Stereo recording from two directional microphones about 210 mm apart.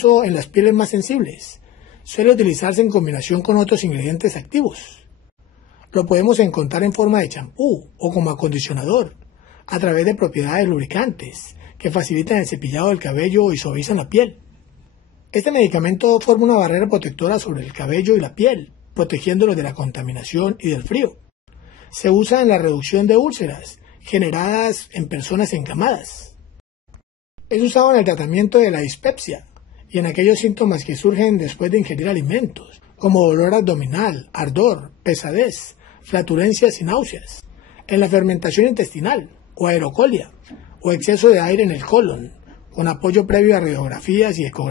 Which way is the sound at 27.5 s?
40° left (ahead or behind).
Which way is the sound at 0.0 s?
35° left (ahead or behind).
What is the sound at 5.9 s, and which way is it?
Speech, 35° left (ahead or behind).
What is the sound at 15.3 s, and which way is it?
Speech, 35° left (ahead or behind).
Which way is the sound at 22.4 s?
40° left (ahead or behind).